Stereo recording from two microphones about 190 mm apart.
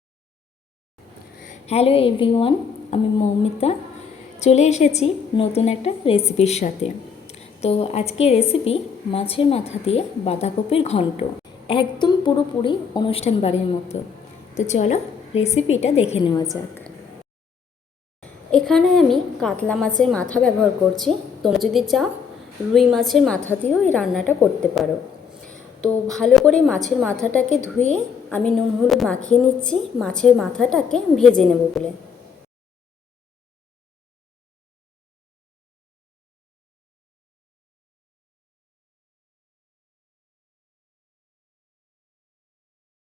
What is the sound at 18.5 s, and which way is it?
A woman's voice, centre (ahead or behind).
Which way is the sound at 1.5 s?
30° left (ahead or behind).